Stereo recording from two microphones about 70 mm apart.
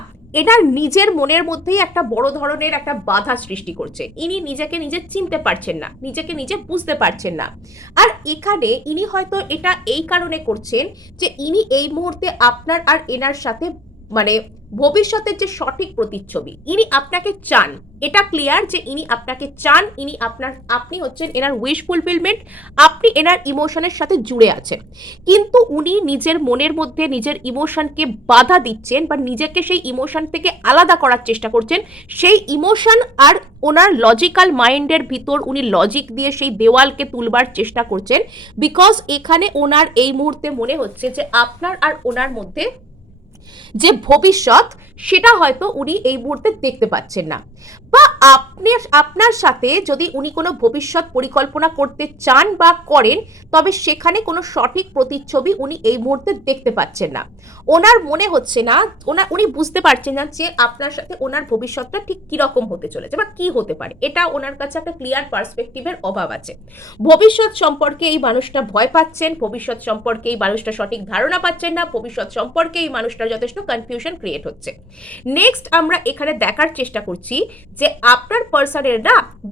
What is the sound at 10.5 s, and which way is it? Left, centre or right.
A woman's voice, left.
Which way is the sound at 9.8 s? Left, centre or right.
Centre.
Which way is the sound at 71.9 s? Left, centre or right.
Centre.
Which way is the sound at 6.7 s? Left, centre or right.
Right.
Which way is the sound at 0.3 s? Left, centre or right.
Left.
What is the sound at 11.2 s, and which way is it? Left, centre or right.
A woman's voice, left.